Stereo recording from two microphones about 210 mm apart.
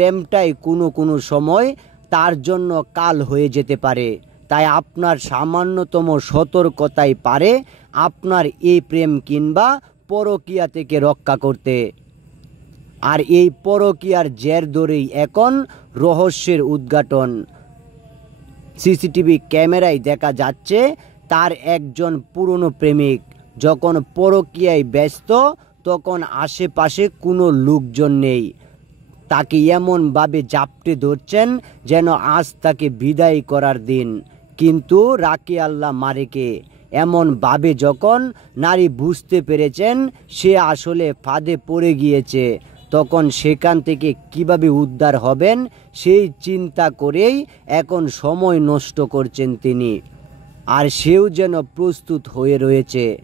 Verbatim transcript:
প্রেমটাই কোনো কোনো সময় তার জন্য কাল হয়ে যেতে পারে। তাই আপনার সামান্যতম সতর্কতাই পারে আপনার এই প্রেম কিংবা পরকীয়া থেকে রক্ষা করতে। আর এই পরকীয়ার জের ধরেই এখন রহস্যের উদ্ঘাটন। সিসিটিভি ক্যামেরায় দেখা যাচ্ছে তার একজন পুরনো প্রেমিক যখন পরকীয়ায় ব্যস্ত তখন আশেপাশে কোনো লোকজন নেই। তাকে এমনভাবে জাপটে ধরছেন যেন আজ তাকে বিদায় করার দিন, কিন্তু রাখি আল্লাহ মারেকে। এমনভাবে যখন নারী বুঝতে পেরেছেন সে আসলে ফাঁদে পড়ে গিয়েছে, তখন সেখান থেকে কিভাবে উদ্ধার হবেন সেই চিন্তা করেই এখন সময় নষ্ট করছেন তিনি। আর সেও যেন প্রস্তুত হয়ে রয়েছে।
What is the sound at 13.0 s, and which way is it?
Speech, 35° right (ahead or behind).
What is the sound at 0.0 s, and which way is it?
Speech, 25° right (ahead or behind).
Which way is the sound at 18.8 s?
30° right (ahead or behind).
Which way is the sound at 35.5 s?
30° right (ahead or behind).